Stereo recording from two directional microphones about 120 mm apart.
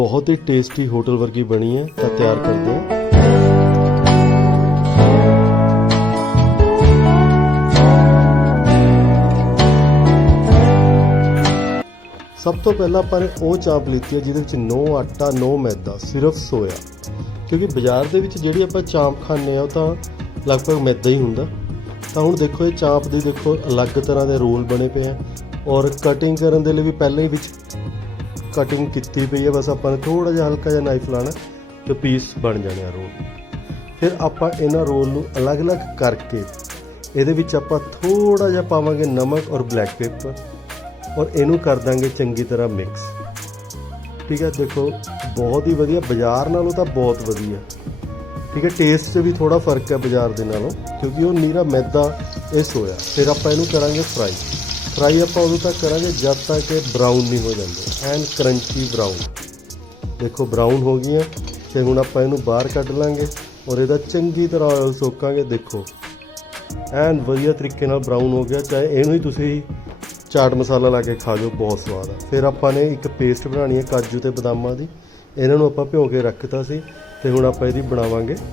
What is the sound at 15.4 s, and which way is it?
Speech, 30° left (ahead or behind).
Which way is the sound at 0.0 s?
40° left (ahead or behind).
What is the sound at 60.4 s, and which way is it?
Speech, 25° left (ahead or behind).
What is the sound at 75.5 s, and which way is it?
Speech, 20° left (ahead or behind).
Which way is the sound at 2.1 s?
45° left (ahead or behind).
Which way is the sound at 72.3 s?
25° left (ahead or behind).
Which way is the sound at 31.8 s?
15° left (ahead or behind).